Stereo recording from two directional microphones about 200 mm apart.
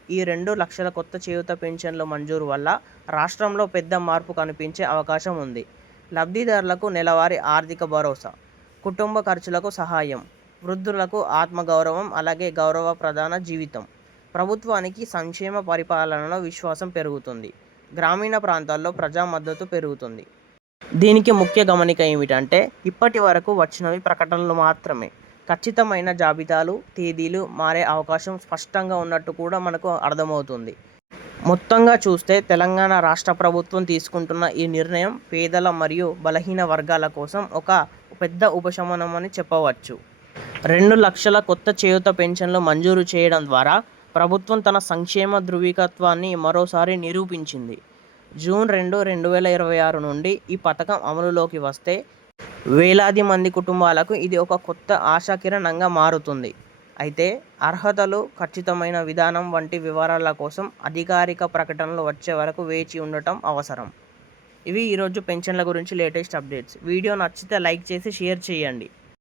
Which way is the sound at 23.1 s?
35° right (ahead or behind).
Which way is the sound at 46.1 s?
30° right (ahead or behind).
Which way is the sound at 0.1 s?
15° right (ahead or behind).